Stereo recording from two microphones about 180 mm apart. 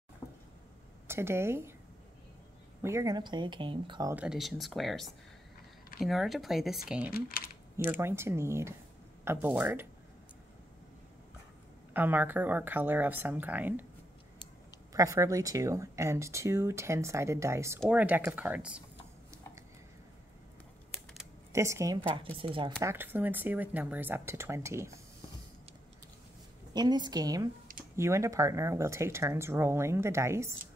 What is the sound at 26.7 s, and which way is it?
A woman's voice, 25° right (ahead or behind).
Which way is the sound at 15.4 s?
20° right (ahead or behind).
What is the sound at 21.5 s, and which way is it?
A woman's voice, 15° right (ahead or behind).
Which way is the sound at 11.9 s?
10° right (ahead or behind).